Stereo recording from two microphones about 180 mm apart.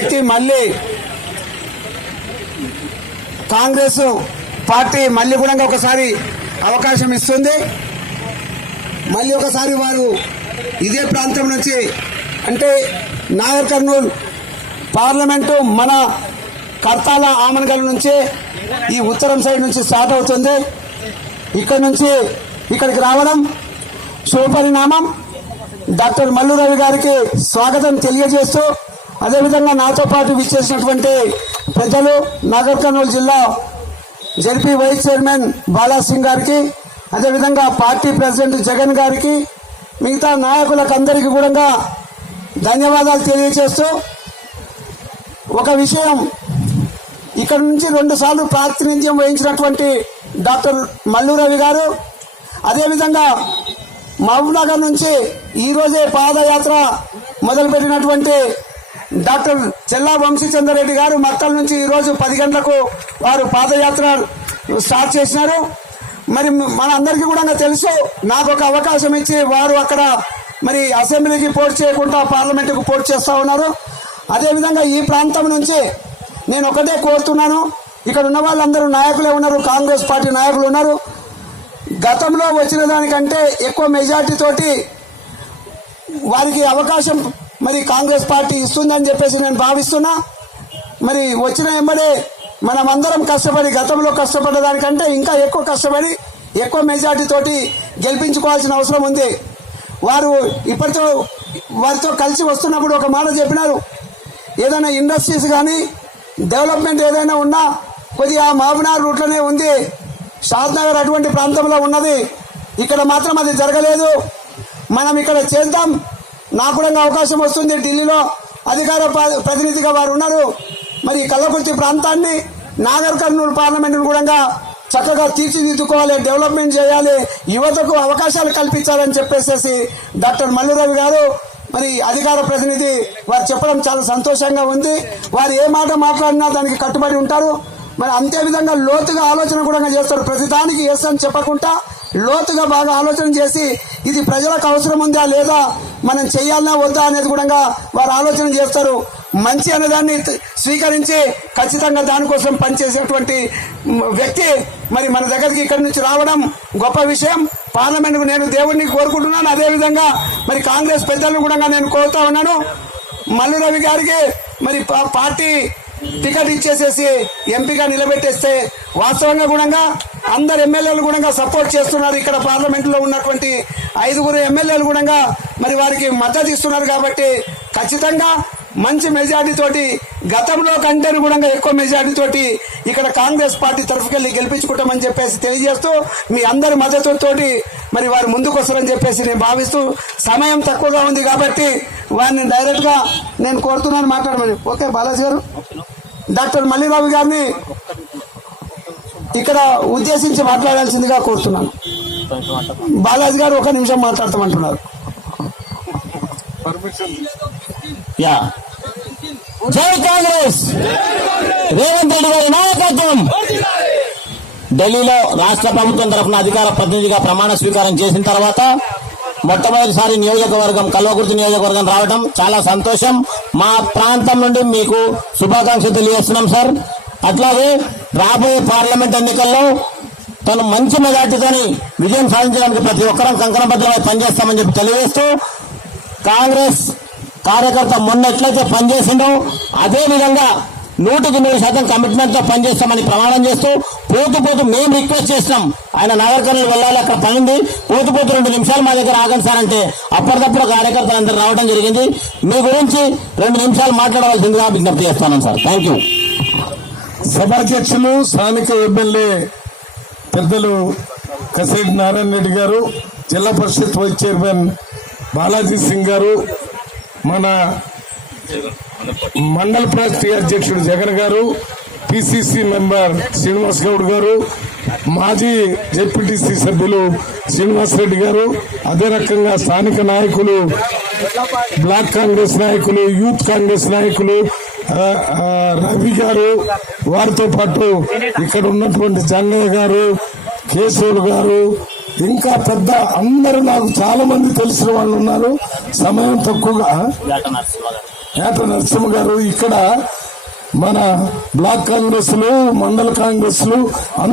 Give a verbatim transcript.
మళ్ళీ కాంగ్రెస్ పార్టీ మళ్ళీ కూడా ఒకసారి అవకాశం ఇస్తుంది. మళ్ళీ ఒకసారి వారు ఇదే ప్రాంతం నుంచి అంటే నాగర్ కర్నూల్ పార్లమెంటు మన కర్తాల ఆమన్గల్ నుంచి ఈ ఉత్తరం సైడ్ నుంచి స్టార్ట్ అవుతుంది. ఇక్కడ నుంచి ఇక్కడికి రావడం శుభపరిణామం. డాక్టర్ మల్లు రవి గారికి స్వాగతం తెలియజేస్తూ అదేవిధంగా నాతో పాటు విచ్చేసినటువంటి ప్రజలు నాగర్ కర్నూలు జిల్లా జెడ్పీ వైస్ చైర్మన్ బాలాసింగ్ గారికి అదేవిధంగా పార్టీ ప్రెసిడెంట్ జగన్ గారికి మిగతా నాయకులకు అందరికీ కూడా ధన్యవాదాలు తెలియజేస్తూ ఒక విషయం ఇక్కడ నుంచి రెండు సార్లు ప్రాతినిధ్యం వహించినటువంటి డాక్టర్ మల్లు రవి గారు అదేవిధంగా మహబూబ్నగర్ నుంచి ఈరోజే పాదయాత్ర మొదలుపెట్టినటువంటి డాక్టర్ చెల్లా వంశీచంద్రరెడ్డి గారు మక్కల్ నుంచి ఈరోజు పది గంటలకు వారు పాదయాత్ర స్టార్ట్ చేసినారు. మరి మన అందరికీ కూడా తెలుసు, నాకు ఒక అవకాశం ఇచ్చి వారు అక్కడ మరి అసెంబ్లీకి పోటీ చేయకుండా పార్లమెంటుకు పోటీ చేస్తూ ఉన్నారు. అదేవిధంగా ఈ ప్రాంతం నుంచి నేను ఒకటే కోరుతున్నాను, ఇక్కడ ఉన్న వాళ్ళందరూ నాయకులే ఉన్నారు, కాంగ్రెస్ పార్టీ నాయకులు ఉన్నారు. గతంలో వచ్చిన దానికంటే ఎక్కువ మెజార్టీ తోటి వారికి అవకాశం మరి కాంగ్రెస్ పార్టీ ఇస్తుందని చెప్పేసి నేను భావిస్తున్నా. మరి వచ్చిన వెంబడే మనమందరం కష్టపడి గతంలో కష్టపడ్డ దానికంటే ఇంకా ఎక్కువ కష్టపడి ఎక్కువ మెజార్టీ తోటి గెలిపించుకోవాల్సిన అవసరం ఉంది. వారు ఇప్పటితో వారితో కలిసి వస్తున్నప్పుడు ఒక మాట చెప్పినారు, ఏదైనా ఇండస్ట్రీస్ కానీ డెవలప్మెంట్ ఏదైనా ఉన్నా కొద్దిగా మహబూబ్నగర్ రూట్లోనే ఉంది, షాద్ నగర్ అటువంటి ప్రాంతంలో ఉన్నది, ఇక్కడ మాత్రం అది జరగలేదు. మనం ఇక్కడ చేద్దాం, నాకు కూడా అవకాశం వస్తుంది, ఢిల్లీలో అధికార ప్రతినిధిగా వారు ఉన్నారు. మరి కల్లకుర్తి ప్రాంతాన్ని నాగర్ కర్నూలు పార్లమెంటును కూడా చక్కగా తీర్చిదిద్దుకోవాలి, డెవలప్మెంట్ చేయాలి, యువతకు అవకాశాలు కల్పించాలని చెప్పేసి డాక్టర్ మల్లు రవి గారు మరి అధికార ప్రతినిధి వారు చెప్పడం చాలా సంతోషంగా ఉంది. వారు ఏ మాట మాట్లాడినా దానికి కట్టుబడి ఉంటారు. మరి అంతే విధంగా లోతుగా ఆలోచన కూడా చేస్తారు. ప్రతిదానికి ఎస్ అని చెప్పకుండా లోతుగా బాగా ఆలోచన చేసి ఇది ప్రజలకు అవసరం ఉందా లేదా, మనం చెయ్యాలన్నా వద్దా అనేది కూడా వారు ఆలోచన చేస్తారు. మంచి అనేదాన్ని స్వీకరించి ఖచ్చితంగా దానికోసం పనిచేసేటువంటి వ్యక్తి మరి మన దగ్గరికి ఇక్కడి నుంచి రావడం గొప్ప విషయం. పార్లమెంట్కు నేను దేవుడిని కోరుకుంటున్నాను. అదేవిధంగా మరి కాంగ్రెస్ పెద్దలను కూడా నేను కోరుతా ఉన్నాను. మల్లు రవి గారికి మరి పార్టీ టికెట్ ఇచ్చేసేసి ఎంపీగా నిలబెట్టేస్తే వాస్తవంగా కూడా అందరు ఎమ్మెల్యేలు కూడా సపోర్ట్ చేస్తున్నారు. ఇక్కడ పార్లమెంట్ లో ఉన్నటువంటి ఐదుగురు ఎమ్మెల్యేలు కూడా మరి వారికి మద్దతు ఇస్తున్నారు. కాబట్టి ఖచ్చితంగా మంచి మెజార్టీ తోటి గతంలో కంటే కూడా ఎక్కువ మెజార్టీ తోటి ఇక్కడ కాంగ్రెస్ పార్టీ తరఫుకెళ్ళి గెలిపించుకుంటామని చెప్పేసి తెలియజేస్తూ మీ అందరి మద్దతుతోటి మరి వారు ముందుకు వస్తారని చెప్పేసి నేను భావిస్తూ సమయం తక్కువగా ఉంది కాబట్టి వారిని డైరెక్ట్ గా నేను కోరుతున్నాను మాట్లాడమని. ఓకే బాలాజీ గారు, డాక్టర్ మల్లిరావు గారిని ఇక్కడ ఉద్దేశించి మాట్లాడాల్సిందిగా కోరుతున్నాను. బాలాజీ గారు ఒక నిమిషం మాట్లాడతామంటున్నారు. యా జై కాంగ్రెస్, రేవంత్ రెడ్డి గారి నాయకత్వం. ఢిల్లీలో రాష్ట్ర ప్రభుత్వం తరఫున అధికార ప్రతినిధిగా ప్రమాణ స్వీకారం చేసిన తర్వాత మొట్టమొదటిసారి నియోజకవర్గం కల్వకుర్తి నియోజకవర్గం రావడం చాలా సంతోషం. మా ప్రాంతం నుండి మీకు శుభాకాంక్షలు తెలియజేస్తున్నాం సార్. అట్లాగే రాబోయే పార్లమెంట్ ఎన్నికల్లో తను మంచి మెజార్టీతోని విజయం సాధించడానికి ప్రతి ఒక్కరం కంకణబద్ధమై పనిచేస్తామని చెప్పి తెలియజేస్తూ కాంగ్రెస్ కార్యకర్త మొన్న ఎట్లయితే పనిచేసిండో అదే విధంగా నూటికి నూరు శాతం కమిట్మెంట్ తో పనిచేస్తామని ప్రమాణం చేస్తూ పోతూ పోతూ మేము రిక్వెస్ట్ చేస్తాం, ఆయన నగర్ కర్నూలు వెళ్ళాలి, అక్కడ పనింది, పోతూ పోతూ రెండు నిమిషాలు మా దగ్గర ఆగండి సార్ అంటే అప్పటికప్పుడు కార్యకర్తలు అందరూ రావడం జరిగింది. మీ గురించి రెండు నిమిషాలు మాట్లాడవలసిందిగా విజ్ఞప్తి చేస్తున్నాం సార్. Thank you. సభాధ్యక్షులు స్థానిక ఎమ్మెల్యే పెద్దలు కసేటి నారాయణ రెడ్డి గారు, జిల్లా పరిషత్ వైస్ చైర్మన్ బాలాజీ సింగ్ గారు, మన మండల పార్టీ అధ్యక్షుడు జగన్ గారు, పిసిసి మెంబర్ శ్రీనివాస్ గౌడ్ గారు, మాజీ జెడ్పీటీసీ సభ్యులు శ్రీనివాస్ రెడ్డి గారు, అదే రకంగా స్థానిక నాయకులు, బ్లాక్ కాంగ్రెస్ నాయకులు, యూత్ కాంగ్రెస్ నాయకులు, రవి గారు, వారితో పాటు ఇక్కడ ఉన్నటువంటి జంగయ్య గారు, కేశవులు గారు, ఇంకా పెద్ద అందరూ నాకు చాలా మంది తెలిసిన వాళ్ళు ఉన్నారు. సమయం తక్కువగా ఏట నరసింహ గారు, ఇక్కడ మన బ్లాక్ కాంగ్రెస్ లు, మండల కాంగ్రెస్ లు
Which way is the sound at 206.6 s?
35° left (ahead or behind).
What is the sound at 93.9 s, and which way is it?
A man's voice, 25° left (ahead or behind).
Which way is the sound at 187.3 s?
35° left (ahead or behind).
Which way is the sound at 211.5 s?
35° left (ahead or behind).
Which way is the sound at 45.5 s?
25° left (ahead or behind).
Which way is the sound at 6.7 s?
60° right (ahead or behind).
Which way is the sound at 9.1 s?
50° right (ahead or behind).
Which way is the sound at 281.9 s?
45° left (ahead or behind).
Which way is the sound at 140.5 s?
30° left (ahead or behind).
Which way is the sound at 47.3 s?
30° left (ahead or behind).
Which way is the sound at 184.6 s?
40° left (ahead or behind).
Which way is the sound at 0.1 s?
35° left (ahead or behind).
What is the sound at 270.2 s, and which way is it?
A man's voice, 35° left (ahead or behind).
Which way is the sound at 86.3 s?
30° left (ahead or behind).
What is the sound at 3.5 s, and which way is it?
A man's voice, 40° left (ahead or behind).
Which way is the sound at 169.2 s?
35° left (ahead or behind).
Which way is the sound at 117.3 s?
30° left (ahead or behind).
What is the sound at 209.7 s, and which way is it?
A man's voice, 40° left (ahead or behind).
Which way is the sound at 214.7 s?
35° left (ahead or behind).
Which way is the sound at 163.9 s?
30° left (ahead or behind).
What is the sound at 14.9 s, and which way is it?
A man's voice, 35° left (ahead or behind).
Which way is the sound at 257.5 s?
40° left (ahead or behind).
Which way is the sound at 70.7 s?
45° left (ahead or behind).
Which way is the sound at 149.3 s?
20° left (ahead or behind).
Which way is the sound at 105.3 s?
20° left (ahead or behind).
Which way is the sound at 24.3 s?
30° left (ahead or behind).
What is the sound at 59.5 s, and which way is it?
A man's voice, 35° left (ahead or behind).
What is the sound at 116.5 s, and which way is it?
A man's voice, 25° left (ahead or behind).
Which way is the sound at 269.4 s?
40° left (ahead or behind).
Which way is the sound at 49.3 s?
35° left (ahead or behind).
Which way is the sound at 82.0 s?
20° left (ahead or behind).